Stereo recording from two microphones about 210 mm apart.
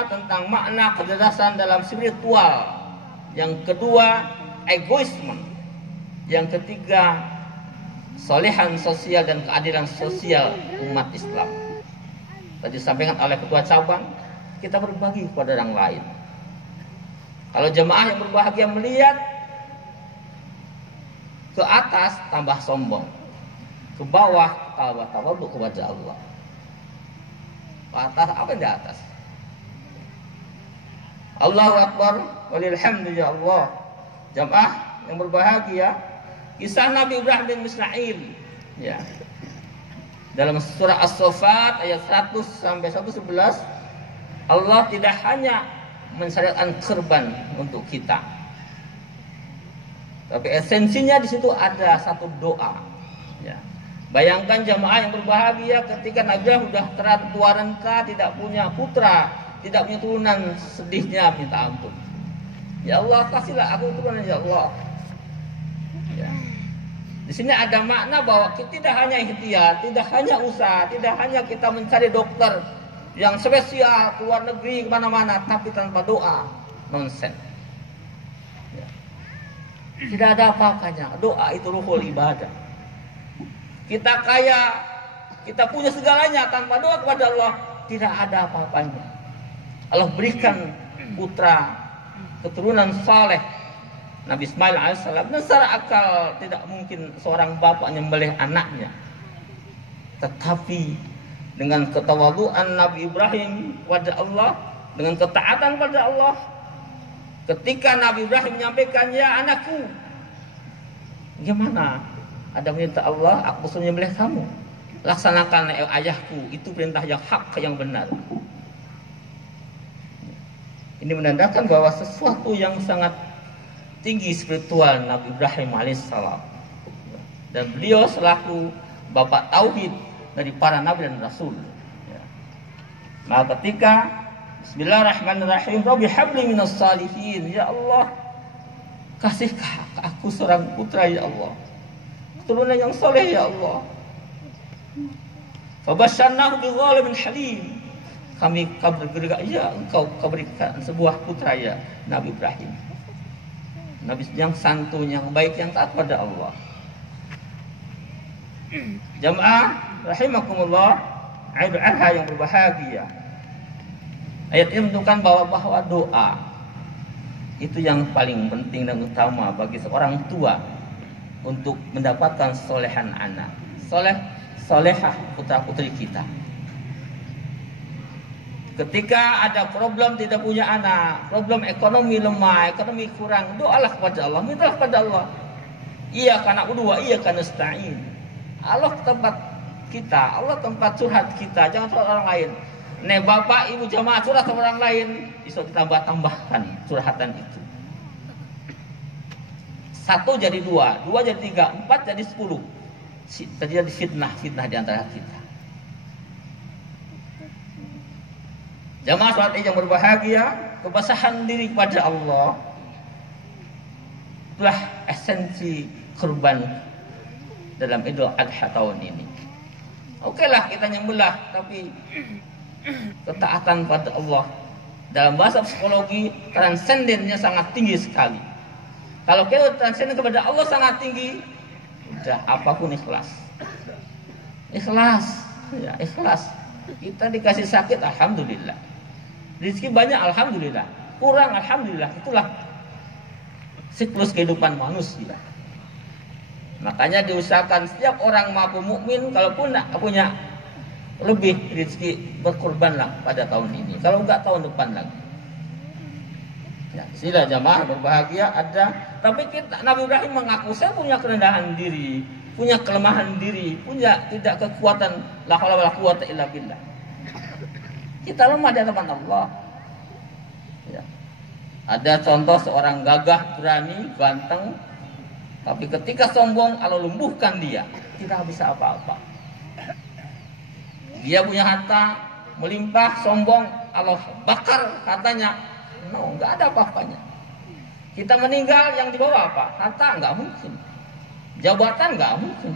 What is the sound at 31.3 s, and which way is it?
A man's voice, 45° left (ahead or behind).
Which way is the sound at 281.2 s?
50° left (ahead or behind).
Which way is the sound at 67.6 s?
45° left (ahead or behind).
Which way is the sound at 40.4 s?
45° left (ahead or behind).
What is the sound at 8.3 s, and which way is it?
A man's voice, 45° left (ahead or behind).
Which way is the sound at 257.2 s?
50° left (ahead or behind).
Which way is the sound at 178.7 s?
50° left (ahead or behind).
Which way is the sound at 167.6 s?
50° left (ahead or behind).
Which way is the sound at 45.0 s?
45° left (ahead or behind).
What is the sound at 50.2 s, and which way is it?
A man's voice, 45° left (ahead or behind).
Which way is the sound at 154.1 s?
45° left (ahead or behind).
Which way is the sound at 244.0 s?
50° left (ahead or behind).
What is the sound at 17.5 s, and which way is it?
A man's voice, 45° left (ahead or behind).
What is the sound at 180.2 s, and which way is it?
A man's voice, 50° left (ahead or behind).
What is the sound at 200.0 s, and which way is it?
A man's voice, 50° left (ahead or behind).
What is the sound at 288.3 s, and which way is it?
A man's voice, 50° left (ahead or behind).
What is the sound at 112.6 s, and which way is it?
A man's voice, 45° left (ahead or behind).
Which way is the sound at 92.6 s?
50° left (ahead or behind).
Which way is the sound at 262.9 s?
50° left (ahead or behind).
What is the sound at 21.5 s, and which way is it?
A man's voice, 45° left (ahead or behind).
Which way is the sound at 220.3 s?
45° left (ahead or behind).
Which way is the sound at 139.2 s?
45° left (ahead or behind).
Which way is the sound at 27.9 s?
45° left (ahead or behind).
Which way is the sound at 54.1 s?
50° left (ahead or behind).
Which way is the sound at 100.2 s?
50° left (ahead or behind).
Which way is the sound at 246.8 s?
50° left (ahead or behind).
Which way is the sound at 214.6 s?
45° left (ahead or behind).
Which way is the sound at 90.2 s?
50° left (ahead or behind).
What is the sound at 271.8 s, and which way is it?
A man's voice, 50° left (ahead or behind).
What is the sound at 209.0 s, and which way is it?
A man's voice, 45° left (ahead or behind).